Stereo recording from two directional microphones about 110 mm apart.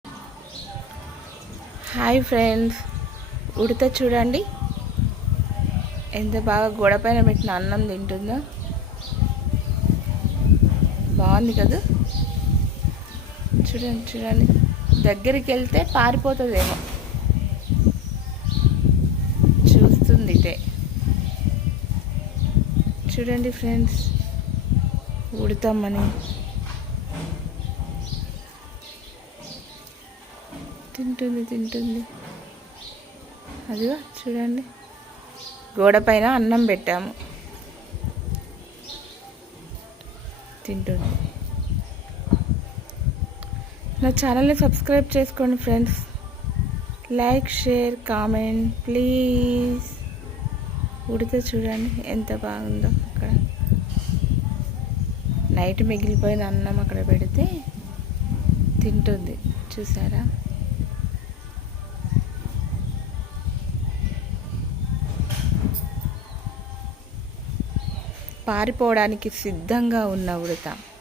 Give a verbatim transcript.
Hi friends, ఉడత చూడండి ఎంత బాగా గోడ పైన పెట్టిన అన్నం తింటుందో. బాగుంది కదా. చూడండి చూడండి దగ్గరికి వెళ్తే పారిపోతుందేమో, చూస్తుంది ఇదే. చూడండి ఫ్రెండ్స్, ఉడతామని తింటుంది తింటుంది అదిగో చూడండి. గోడ పైన అన్నం పెట్టాము, తింటుంది. నా ఛానల్ని సబ్స్క్రైబ్ చేసుకోండి friends. Like, share, comment please. ఉడితే చూడండి ఎంత బాగుందో. అక్కడ నైట్ మిగిలిపోయిన అన్నం అక్కడ పెడితే తింటుంది, చూసారా. పారిపోవడానికి సిద్ధంగా ఉన్న ఉడత.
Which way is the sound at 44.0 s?
15° right (ahead or behind).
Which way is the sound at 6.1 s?
15° right (ahead or behind).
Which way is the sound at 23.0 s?
10° right (ahead or behind).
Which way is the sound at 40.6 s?
10° right (ahead or behind).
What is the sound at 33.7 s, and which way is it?
A woman's voice, 15° right (ahead or behind).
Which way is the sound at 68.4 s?
10° right (ahead or behind).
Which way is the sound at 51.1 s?
15° right (ahead or behind).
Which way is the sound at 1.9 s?
10° right (ahead or behind).